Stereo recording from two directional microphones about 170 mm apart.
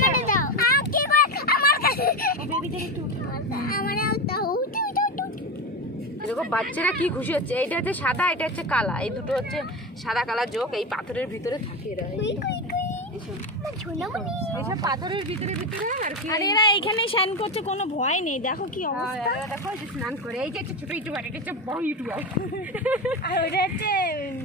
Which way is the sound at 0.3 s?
55° left (ahead or behind).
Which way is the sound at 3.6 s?
60° left (ahead or behind).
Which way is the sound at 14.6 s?
25° right (ahead or behind).